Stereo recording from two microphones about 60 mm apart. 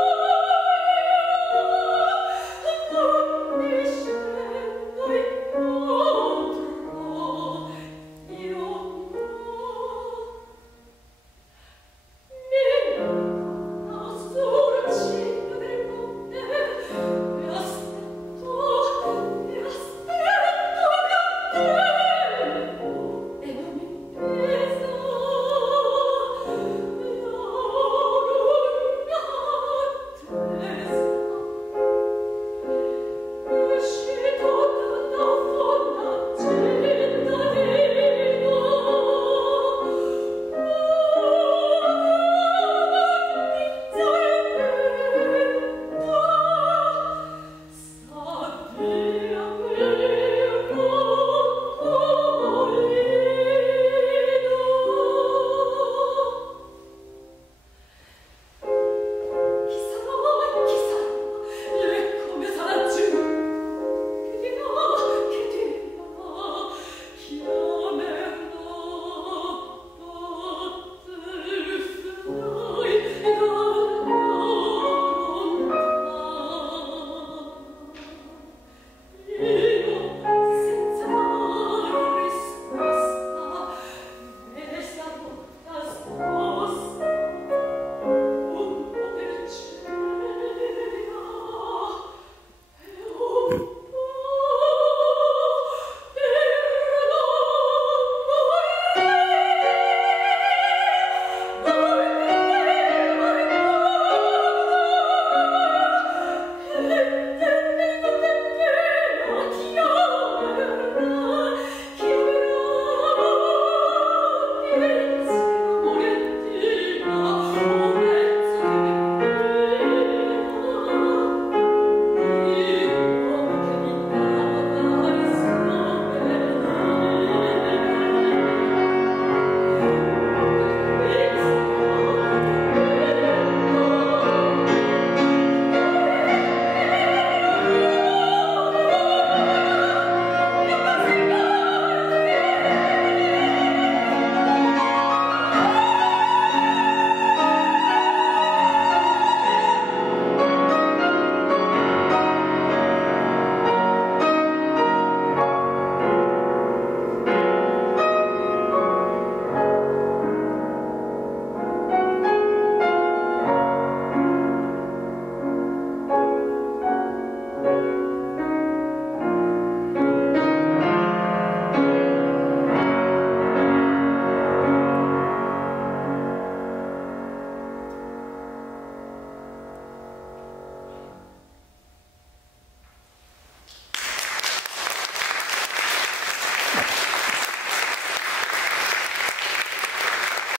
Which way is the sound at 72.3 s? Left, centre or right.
Centre.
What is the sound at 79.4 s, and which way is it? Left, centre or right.
Opera, centre.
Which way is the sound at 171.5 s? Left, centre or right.
Centre.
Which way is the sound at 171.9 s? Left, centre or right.
Centre.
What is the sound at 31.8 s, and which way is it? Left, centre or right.
Music, centre.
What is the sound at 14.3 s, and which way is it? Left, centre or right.
Opera, centre.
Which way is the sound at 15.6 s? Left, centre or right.
Centre.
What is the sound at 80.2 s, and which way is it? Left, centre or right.
Music, centre.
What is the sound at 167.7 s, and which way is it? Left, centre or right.
Music, centre.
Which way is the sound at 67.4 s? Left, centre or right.
Centre.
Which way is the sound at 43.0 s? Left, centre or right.
Centre.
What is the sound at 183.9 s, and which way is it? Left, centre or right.
Applause, centre.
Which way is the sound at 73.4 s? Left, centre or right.
Centre.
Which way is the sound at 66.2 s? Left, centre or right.
Centre.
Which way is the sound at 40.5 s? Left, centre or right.
Centre.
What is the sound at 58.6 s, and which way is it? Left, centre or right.
Music, centre.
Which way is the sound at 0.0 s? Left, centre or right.
Centre.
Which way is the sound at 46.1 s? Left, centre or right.
Centre.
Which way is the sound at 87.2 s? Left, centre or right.
Centre.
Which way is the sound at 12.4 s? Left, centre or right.
Centre.